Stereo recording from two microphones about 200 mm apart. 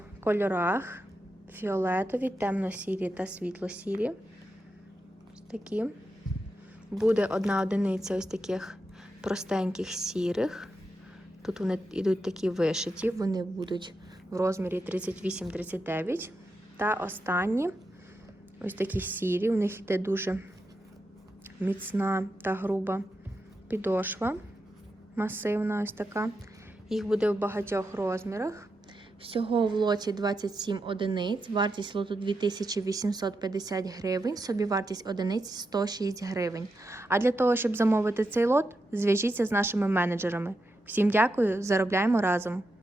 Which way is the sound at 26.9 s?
Centre (ahead or behind).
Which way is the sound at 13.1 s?
20° right (ahead or behind).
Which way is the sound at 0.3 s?
10° right (ahead or behind).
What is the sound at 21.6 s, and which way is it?
A woman's voice, 10° right (ahead or behind).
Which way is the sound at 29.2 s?
25° right (ahead or behind).